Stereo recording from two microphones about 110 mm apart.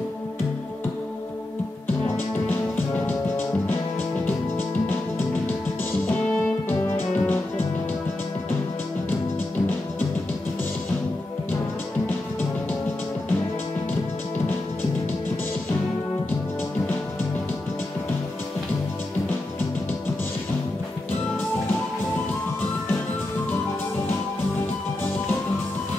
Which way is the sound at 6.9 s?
20° left (ahead or behind).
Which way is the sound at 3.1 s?
20° left (ahead or behind).